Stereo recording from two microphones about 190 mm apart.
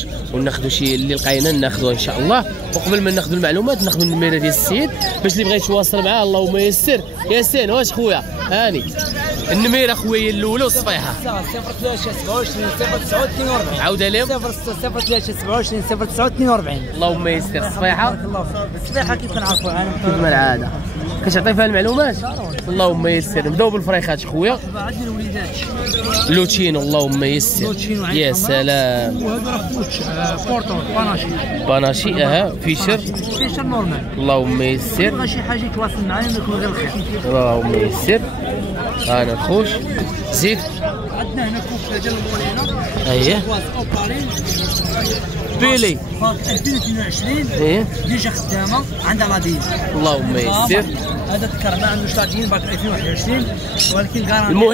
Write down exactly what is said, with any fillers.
وناخذوا شي اللي لقينا ناخذوه ان شاء الله. وقبل ما ناخذوا المعلومات ناخذوا النميره ديال السيد باش اللي بغى يتواصل معاه اللهم يسر. ياسين واش خويا هاني النميره خويا الاولى والصفيحه صفر ثلاثة سبعة وعشرين صفر تسعة اثنين وأربعين عاود عليهم صفر ستة صفر ثلاثة سبعة وعشرين صفر تسعة اثنين وأربعين. اللهم يسر. الصفيحه الصفيحه كيف كنعرفوا عنها كما العاده كتعطي فيها المعلومات. اللهم يسر. نبداو بالفريخات خويا. عندنا الوليدات لوتشينو اللهم يسر. يا سلام. وهذا راه بورتو باناشي باناشي اها فيشر فيشر نورمال. اللهم يسر. بغى شي حاجه يتواصل معايا يكون غير الخير. اللهم يسر. انا نخوش زيد. عندنا هنا كوفه ديال المولينا اييه بيلي ألفين واثنين وعشرين ايه ديجا خدامه عندها لادين. اللهم يسر. هذا الكرمه عنده شطاطين باك ألفين وواحد وعشرين ولكن كارانتي.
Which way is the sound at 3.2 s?
10° left (ahead or behind).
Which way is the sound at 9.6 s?
5° left (ahead or behind).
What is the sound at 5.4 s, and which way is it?
Speech, 30° right (ahead or behind).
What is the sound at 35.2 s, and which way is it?
Speech, 15° left (ahead or behind).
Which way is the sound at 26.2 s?
10° left (ahead or behind).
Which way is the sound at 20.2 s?
15° left (ahead or behind).